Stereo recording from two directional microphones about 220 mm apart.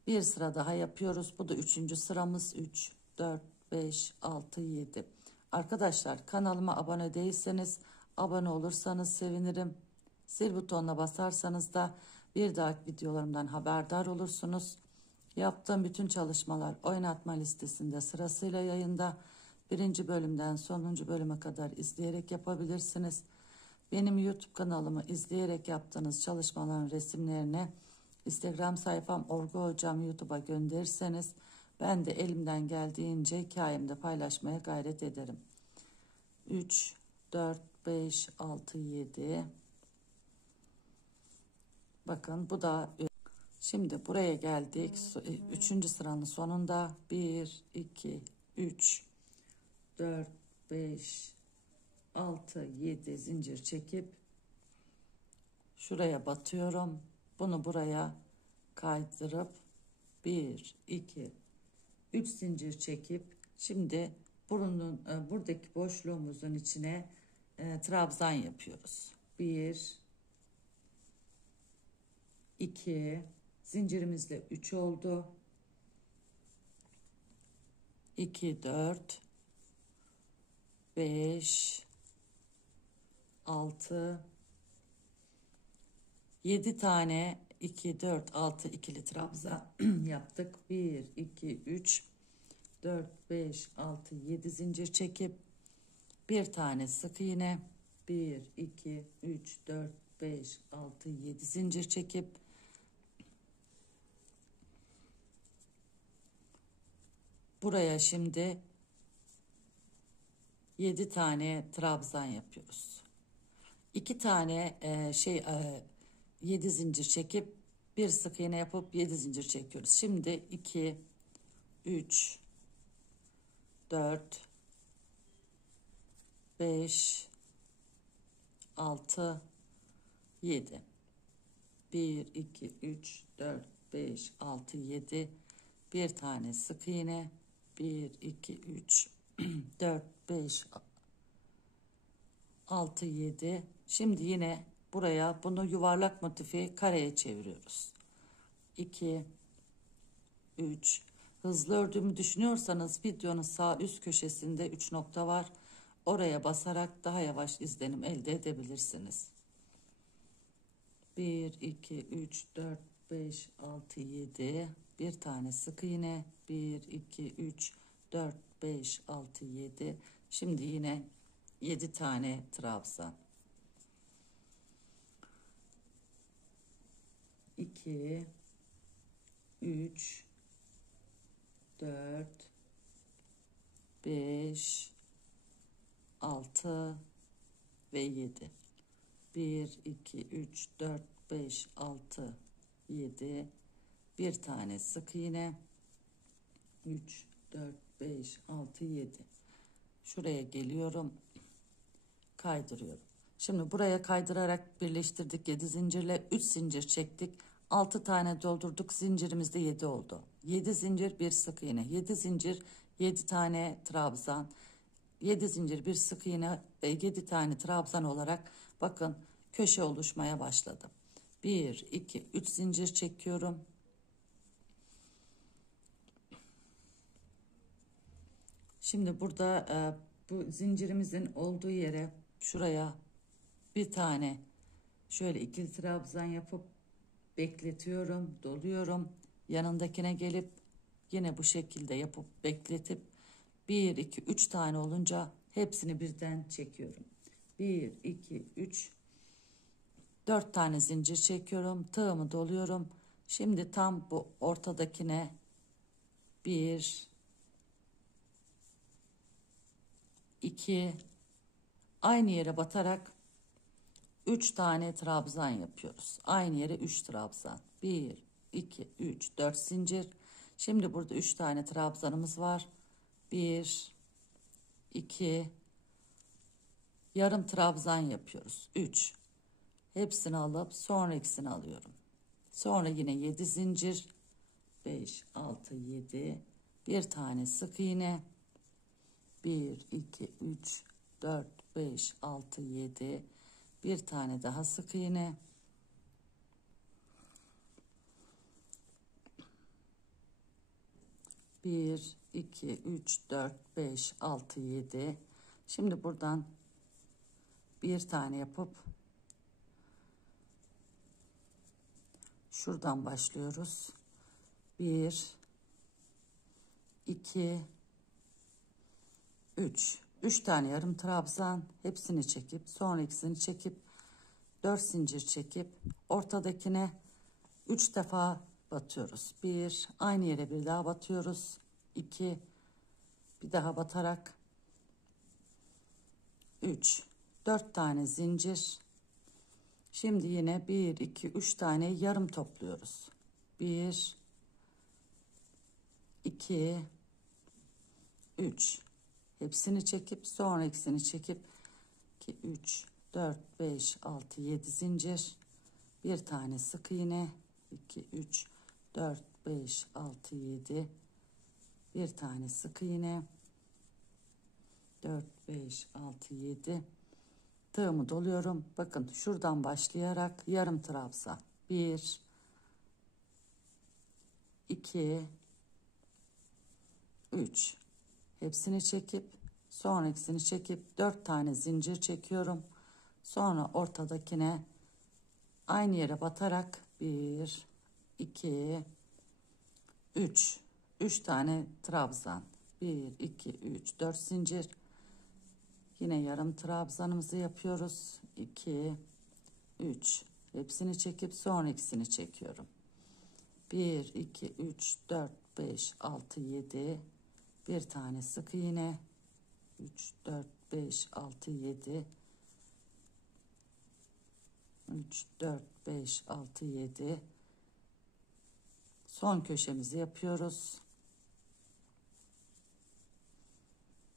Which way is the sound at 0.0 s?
20° left (ahead or behind).